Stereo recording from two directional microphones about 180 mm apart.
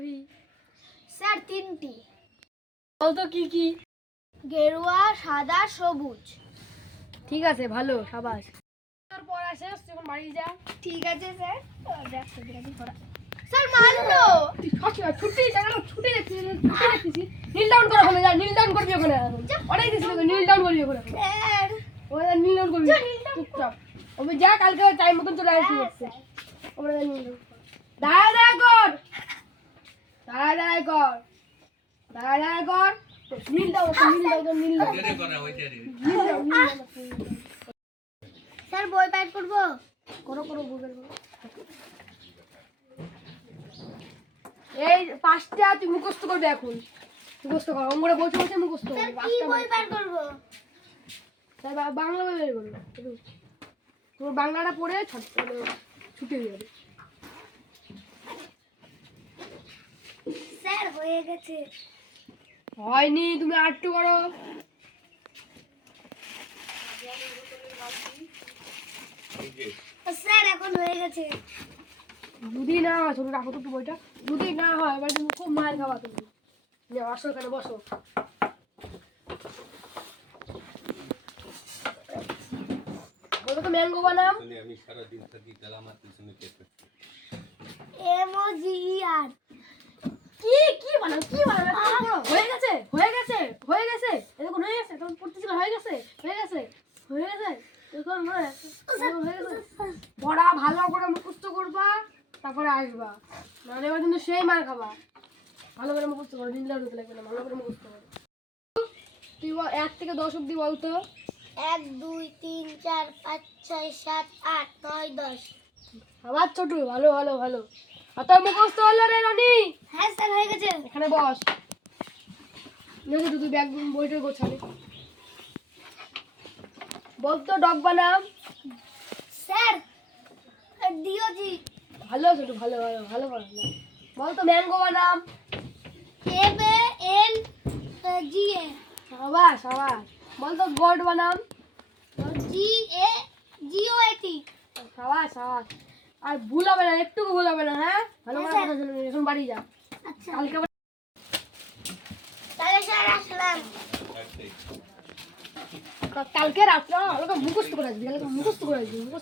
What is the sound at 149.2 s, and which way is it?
Speech, 10° left (ahead or behind).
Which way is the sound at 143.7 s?
25° right (ahead or behind).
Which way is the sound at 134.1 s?
20° left (ahead or behind).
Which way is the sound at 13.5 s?
15° right (ahead or behind).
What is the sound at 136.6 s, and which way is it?
Child singing, 25° right (ahead or behind).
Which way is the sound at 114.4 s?
20° right (ahead or behind).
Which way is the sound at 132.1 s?
10° left (ahead or behind).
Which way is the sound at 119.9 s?
35° right (ahead or behind).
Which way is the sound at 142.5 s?
25° right (ahead or behind).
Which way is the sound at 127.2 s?
5° left (ahead or behind).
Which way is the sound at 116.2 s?
Centre (ahead or behind).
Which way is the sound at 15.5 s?
5° left (ahead or behind).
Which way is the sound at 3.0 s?
Centre (ahead or behind).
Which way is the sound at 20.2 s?
10° left (ahead or behind).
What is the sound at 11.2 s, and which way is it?
Speech, 15° right (ahead or behind).